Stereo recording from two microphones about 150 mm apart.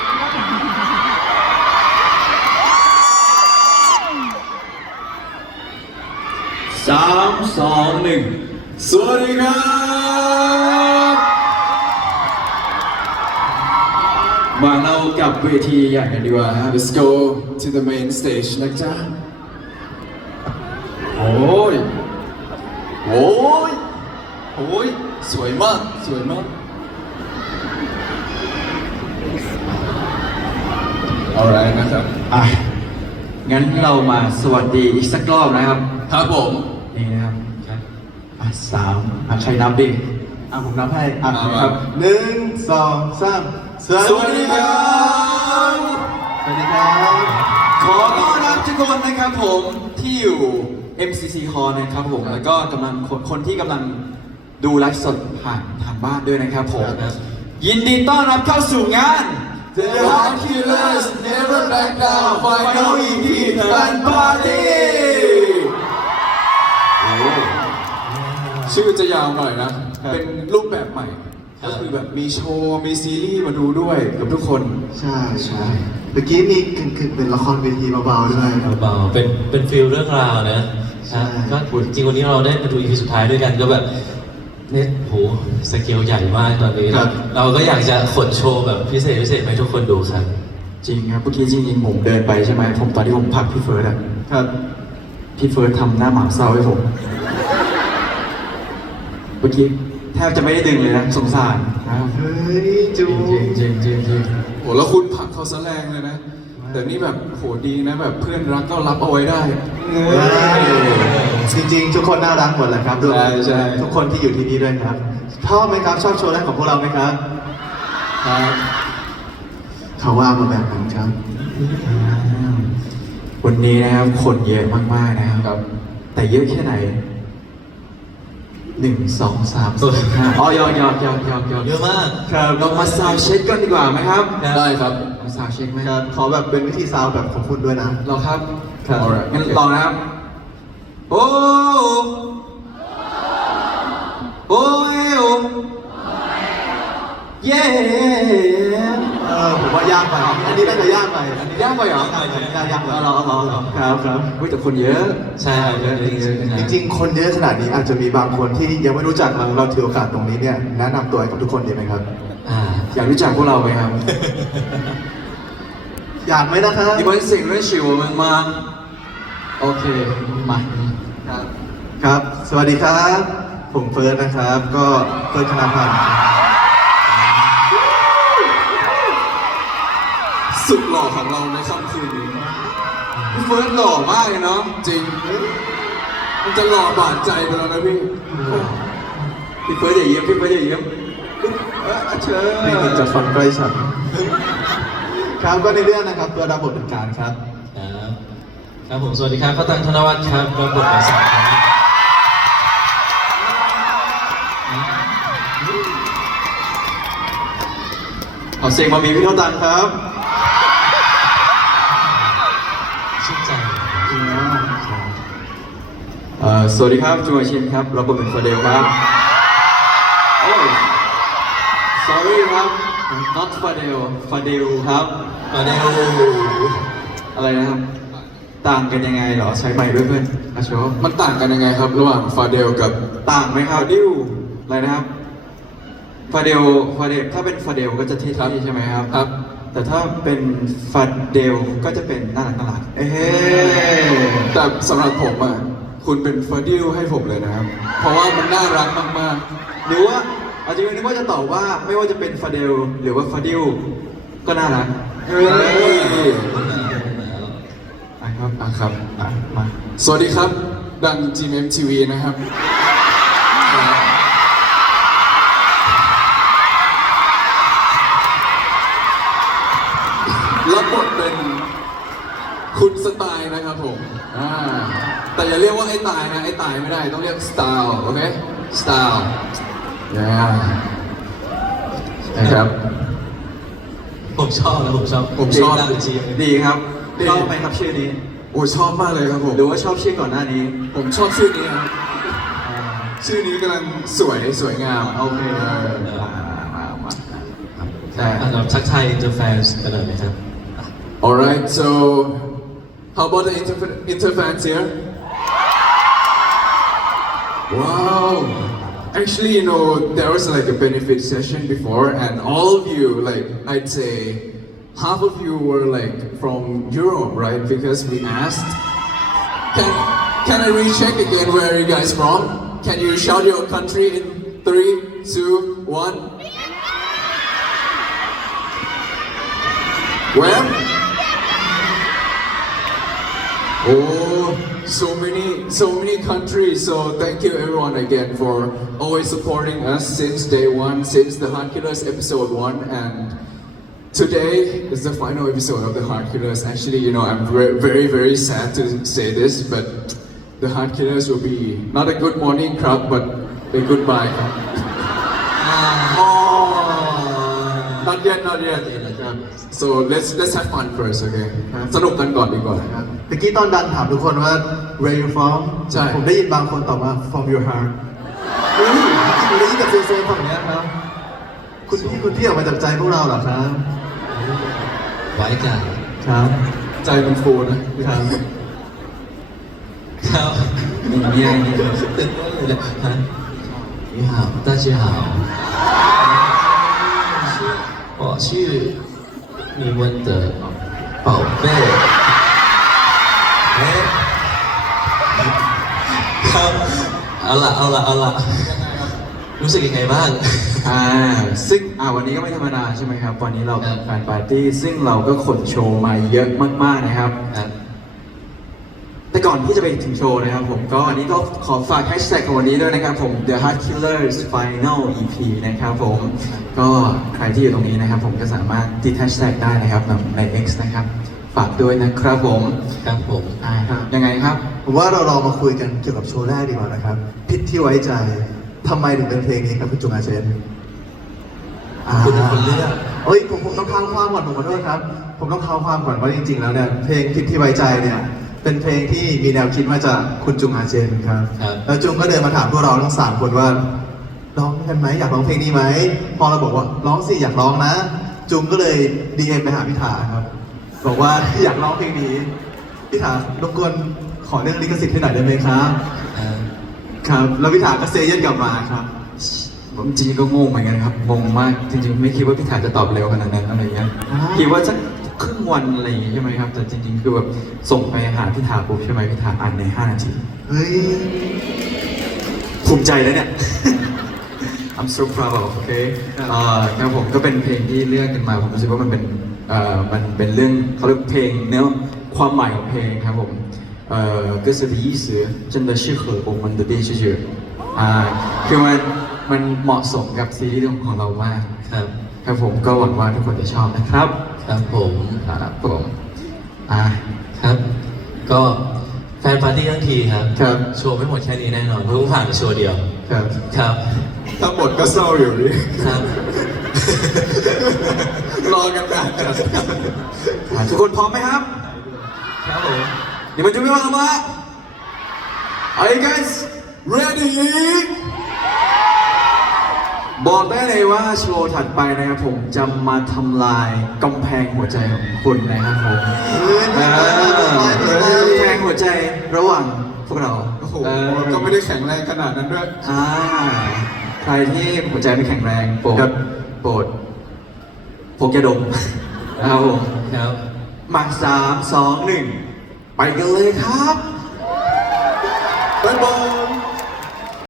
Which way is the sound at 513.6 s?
25° right (ahead or behind).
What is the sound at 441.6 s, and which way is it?
A man's voice, 25° right (ahead or behind).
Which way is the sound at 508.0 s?
25° right (ahead or behind).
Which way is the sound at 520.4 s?
25° right (ahead or behind).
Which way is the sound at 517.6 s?
25° right (ahead or behind).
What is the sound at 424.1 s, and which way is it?
A man's voice, 25° right (ahead or behind).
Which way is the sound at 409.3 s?
25° right (ahead or behind).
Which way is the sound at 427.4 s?
25° right (ahead or behind).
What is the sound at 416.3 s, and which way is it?
A man's voice, 25° right (ahead or behind).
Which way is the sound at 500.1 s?
25° right (ahead or behind).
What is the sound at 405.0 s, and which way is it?
A man's voice, 25° right (ahead or behind).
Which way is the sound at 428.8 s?
25° right (ahead or behind).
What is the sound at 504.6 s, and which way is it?
Speech, 25° right (ahead or behind).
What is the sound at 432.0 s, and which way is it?
A man's voice, 25° right (ahead or behind).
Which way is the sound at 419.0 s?
25° right (ahead or behind).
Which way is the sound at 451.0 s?
25° right (ahead or behind).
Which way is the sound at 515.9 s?
25° right (ahead or behind).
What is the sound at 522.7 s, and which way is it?
Speech, 25° right (ahead or behind).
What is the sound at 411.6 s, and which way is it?
A man's voice, 25° right (ahead or behind).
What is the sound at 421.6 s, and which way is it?
A man's voice, 25° right (ahead or behind).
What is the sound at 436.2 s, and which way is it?
A man's voice, 25° right (ahead or behind).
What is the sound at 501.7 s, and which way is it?
Speech, 25° right (ahead or behind).